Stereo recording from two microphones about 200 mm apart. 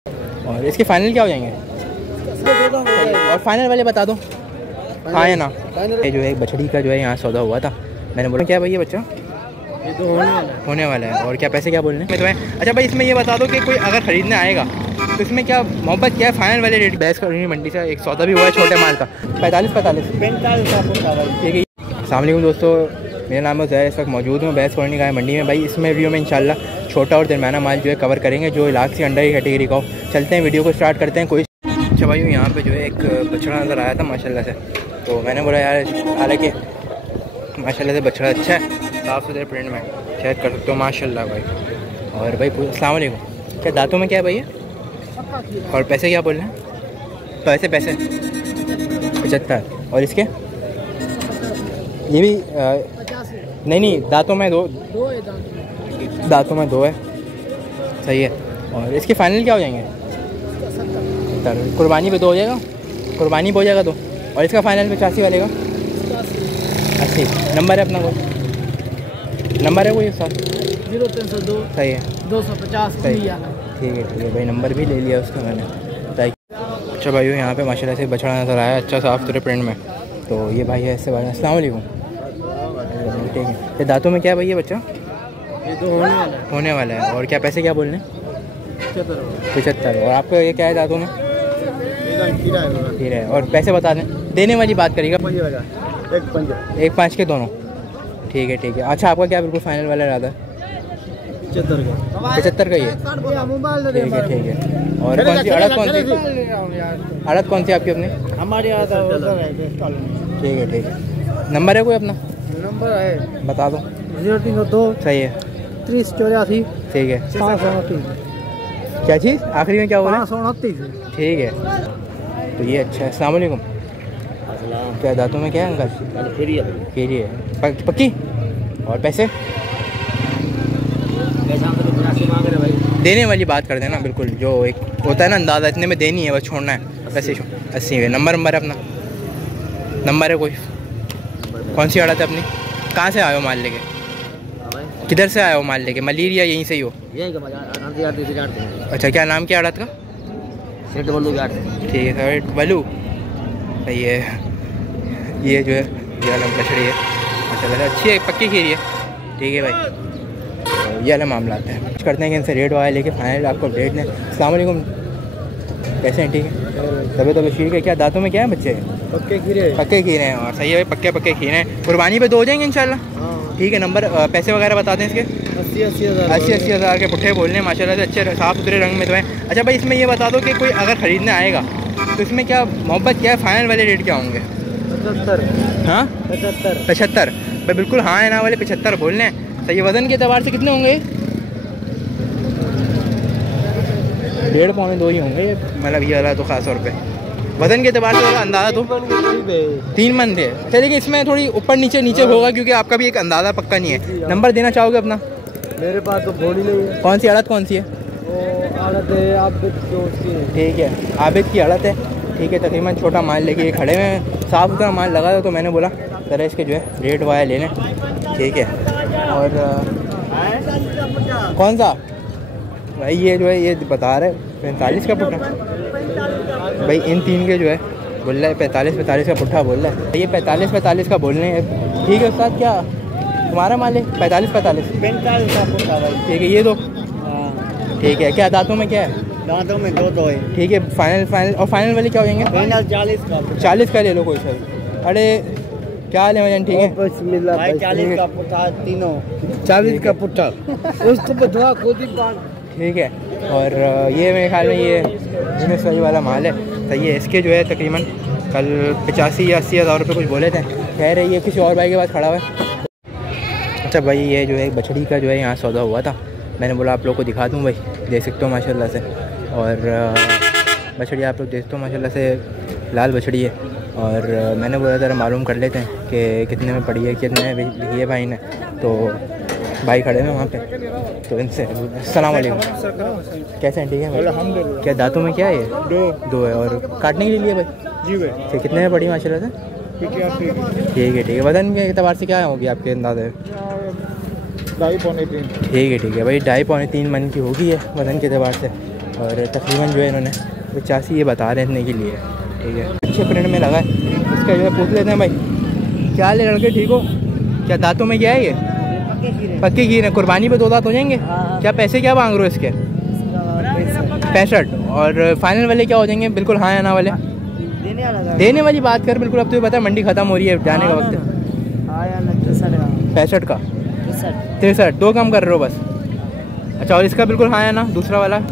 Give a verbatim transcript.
और इसके फाइनल क्या हो जाएंगे? और फाइनल वाले बता दो, हाँ या ना? ये जो है बछड़ी का जो है यहाँ सौदा हुआ था, मैंने बोला क्या भाई ये बच्चा ये तो होने वाला है होने वाला है और क्या पैसे क्या बोल रहे हैं तो है। अच्छा भाई इसमें ये बता दो कि कोई अगर ख़रीदने आएगा तो इसमें क्या मोहब्बत क्या है फाइनल वाले रेट? बहस करूँगी मंडी से, एक सौदा भी हुआ है छोटे माल का पैंतालीस पैंतालीस पैंतालीस ठीक है। अस्सलाम वालेकुम दोस्तों, मेरा नाम है ज़ैर, इस वक्त मौजूद हूँ भैंस कॉलोनी का मंडी में। भाई इसमें वीडियो में इंशाल्लाह छोटा और दरमियाना माल जो है कवर करेंगे जो लाख से अंडर की कैटेगरी का हो। चलते हैं वीडियो को स्टार्ट करते हैं। कोई अच्छा भाई यहाँ पे जो है एक बछड़ा नज़र आया था माशाल्लाह से, तो मैंने बोला यार हालांकि माशाल्लाह से बछड़ा अच्छा है, साफ़ सुथरे प्रिंट में चेक कर सकते हो माशाल्लाह भाई। और भाई अस्सलाम वालेकुम, क्या दांतों में क्या है भाई और पैसे क्या बोल रहे हैं? पैसे पैसे पचहत्तर और इसके ये भी आ, नहीं नहीं दांतों में दो दो है दांतों में दो है सही है। और इसके फाइनल क्या हो जाएंगे? कुर्बानी पे दो हो जाएगा, कुर्बानी पे हो जाएगा दो। और इसका फाइनल पचासी वाले का अस्सी। नंबर है अपना कोई नंबर है कोई सर? जीरो तीन सौ दो सही है दो सौ पचास सही ठीक है ठीक है भाई, नंबर भी ले लिया उसका मैंने। अच्छा भाई यहाँ पे माशाल्लाह से बछड़ा नज़र आया अच्छा साफ़ सुथरे प्रिंट में, तो ये भाई है इससे बारे में। अस्सलाम वालेकुम ठीक है। ये दांतों में क्या है भाई ये बच्चा? ये तो होने वाला है होने वाला है और क्या पैसे क्या बोल रहे हैं? पचहत्तर। और आपका ये क्या है दांतों में? खीरा है। और पैसे बता दें, देने वाली बात करिएगा। एक पाँच एक पाँच के दोनों ठीक है ठीक है। अच्छा आपका क्या बिल्कुल फाइनल वाला इरादा है? पचहत्तर का पचहत्तर का ही है ठीक है ठीक है। और कौन सी अड़द कौन सी अड़द कौन सी आपकी अपनी? हमारे यहाँ ठीक है ठीक है। नंबर है कोई अपना? नंबर है बता दो। जीरो तीन सौ दो सही है तीस चौरासी ठीक है। पाँच सौ उनतीस क्या चीज़ आखिरी में क्या बोला? पाँच सौ उनतीस ठीक है। तो ये अच्छा है। अस्सलाम वालेकुम, क्या दांतों में क्या है अंकल? खीरी है खीरी है पक्की। और पैसे देने वाली बात कर देना बिल्कुल, जो एक होता है ना अंदाज़ा इतने में देनी है बस छोड़ना है वैसे अस्सी में। नंबर नंबर है अपना? नंबर है कोई? कौन सी अड़द है अपनी? कहाँ से आए हो माल लेके? किधर से आए हो माल लेके? मलेरिया यहीं से ही हो? अच्छा क्या नाम क्या अड़द का? सेठ बल्लू ठीक है सेठ बल्लू सही है। ये जो है ये अलम बछड़ी है माशाल्लाह अच्छी है पक्की खीरी है ठीक है भाई। ये अलग मामला आते हैं करते हैं कि इनसे रेट वगैरह लेके फाइनल आपको अपडेट दें। अस्सलाम वालेकुम कैसे हैं? ठीक है। तबीयत तो ठीक है? क्या दांतों में क्या है बच्चे? पक्के खीरे। पक्के खीरे हैं। और सही है भाई, पक्के पक्के खीरे हैं। कुर्बानी पे दो हो जाएंगे इंशाल्लाह। हाँ ठीक है। नंबर पैसे वगैरह बता दें इसके? अस्सी अस्सी हज़ार अस्सी अस्सी हज़ार के पुट्ठे बोलने हैं माशाल्लाह से, अच्छे साफ़ सुथरे रंग में तो हैं। अच्छा भाई इसमें ये बता दो कि कोई अगर ख़रीदने आएगा तो इसमें क्या मोहब्बत क्या है, फाइनल वाले रेट क्या होंगे? पचहत्तर। हाँ पचहत्तर। पचहत्तर भाई बिल्कुल हाँ है ना वाले पचहत्तर बोलने हैं। सही है। वज़न के अतबार से कितने होंगे? डेढ़ पौने दो ही होंगे मतलब ये वाला तो ख़ास तौर पे। वज़न के अतबार से अंदाज़ा तो तीन मन थे। अच्छा देखिए इसमें थोड़ी ऊपर नीचे नीचे होगा क्योंकि आपका भी एक अंदाज़ा पक्का नहीं है। नंबर देना चाहोगे अपना? मेरे पास तो फोन ही नहीं है। कौन सी आड़त कौन सी है? वो आड़त है आबिद की। ठीक है आबिद की आड़त है। ठीक है। तकरीबन छोटा माल लेके खड़े हुए हैं, साफ़ सुथरा माल लगा तो मैंने बोला तरह इसके जो है रेट वाया ले लें। ठीक है। और कौन सा भाई ये जो है ये बता रहे पैंतालीस का पुट्ठा भाई, इन तीन के जो है बोल रहा है पैंतालीस पैंतालीस का पुट्ठा बोल रहा है। ये पैंतालीस पैंतालीस का बोल रहे हैं। ठीक है उस्ताद क्या तुम्हारा माल है? पैंतालीस पैंतालीस पैंतालीस का पुट्ठा भाई। ठीक है ये दो। ठीक है। क्या दांतों में क्या है? दांतों में दो दो है। ठीक है। फाइनल फाइनल और फाइनल वाले क्या हो जाएंगे? फाइनल चालीस का। चालीस का ले लो कोई सर। अरे क्या हाल है भाईजान? ठीक है। भाई चालीस का पुट्ठा तीनों। चालीस का पुट्ठा उसको बधवा खुद ही पान। ठीक है। और ये मेरे ख्याल में ये उन्नीस सौ वाला माल है। सही है। इसके जो है तकरीबन कल पचासी या अस्सी हज़ार रुपये कुछ बोले थे। कह रहे ये किसी और भाई के पास खड़ा हुआ है। अच्छा भाई ये जो है बछड़ी का जो है यहाँ सौदा हुआ था, मैंने बोला आप लोग को दिखा दूँ भाई, देख सकते हो माशाल्लाह से। और बछड़ी आप लोग देखते हो माशाल्लाह से लाल बछड़ी है। और मैंने बोला ज़रा मालूम कर लेते हैं कि कितने में पड़ी है, कितने में लिखी है भाई ने। तो भाई खड़े हैं वहाँ पे, तो इनसे अस्सलाम वालेकुम। कैसे हैं? ठीक है भाई। क्या दांतों में क्या है? दो दो है। और काटने के लिए भाई? जी भाई। ठीक कितने में पड़ी माशाल्लाह से? ठीक है ठीक है। ठीक है। वजन के एतबार से क्या होगी आपके अंदाज़े? ढाई पौने तीन। ठीक है ठीक है भाई। ढाई पौने तीन मन की होगी है वजन के एतबार से। और तकरीबन जो है इन्होंने पचासी ये बता रहे इतने के लिए। ठीक है। अच्छे प्रिंट में लगा है इसका जो है। पूछ लेते हैं भाई क्या ले लड़के? ठीक हो? क्या दांतों में क्या है ये? पक्के खीर है। कुर्बानी पे दो दांत हो जाएंगे? हाँ। क्या पैसे क्या मांग रहे हो इसके? पैंसठ। और फाइनल वाले क्या हो जाएंगे? बिल्कुल हाँ या ना वाले? देने वाला देने वाली बात कर। बिल्कुल अब तो पता है मंडी खत्म हो रही है, जाने का वक्त है। पैंसठ का तिरसठ। दो कम कर रहे हो बस? अच्छा। और इसका बिल्कुल हाँ या ना दूसरा वाला?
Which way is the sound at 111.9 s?
20° left (ahead or behind).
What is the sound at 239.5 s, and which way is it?
Speech, 45° right (ahead or behind).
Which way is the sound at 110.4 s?
15° right (ahead or behind).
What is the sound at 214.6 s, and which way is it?
Speech, 10° left (ahead or behind).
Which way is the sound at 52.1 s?
15° left (ahead or behind).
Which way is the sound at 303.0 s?
5° left (ahead or behind).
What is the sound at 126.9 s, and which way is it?
Speech, 5° left (ahead or behind).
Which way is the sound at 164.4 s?
20° left (ahead or behind).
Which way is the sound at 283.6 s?
15° right (ahead or behind).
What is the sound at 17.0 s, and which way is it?
Speech, 15° right (ahead or behind).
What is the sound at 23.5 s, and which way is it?
A man's voice, 10° left (ahead or behind).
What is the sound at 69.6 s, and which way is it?
Speech, centre (ahead or behind).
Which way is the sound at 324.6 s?
5° left (ahead or behind).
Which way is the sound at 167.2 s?
15° left (ahead or behind).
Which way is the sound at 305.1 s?
Centre (ahead or behind).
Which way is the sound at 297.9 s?
20° left (ahead or behind).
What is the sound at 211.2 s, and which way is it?
A man's voice, centre (ahead or behind).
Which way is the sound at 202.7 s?
15° left (ahead or behind).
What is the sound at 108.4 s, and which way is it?
Speech, 40° right (ahead or behind).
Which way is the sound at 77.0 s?
5° left (ahead or behind).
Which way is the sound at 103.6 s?
20° right (ahead or behind).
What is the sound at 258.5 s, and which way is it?
A man's voice, 5° left (ahead or behind).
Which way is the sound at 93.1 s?
10° left (ahead or behind).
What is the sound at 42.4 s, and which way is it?
A man's voice, 5° left (ahead or behind).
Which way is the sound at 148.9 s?
10° left (ahead or behind).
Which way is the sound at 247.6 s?
45° right (ahead or behind).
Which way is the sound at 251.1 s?
50° right (ahead or behind).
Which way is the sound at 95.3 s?
10° right (ahead or behind).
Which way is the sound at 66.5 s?
60° right (ahead or behind).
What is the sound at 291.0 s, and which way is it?
Speech, 10° right (ahead or behind).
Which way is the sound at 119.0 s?
20° right (ahead or behind).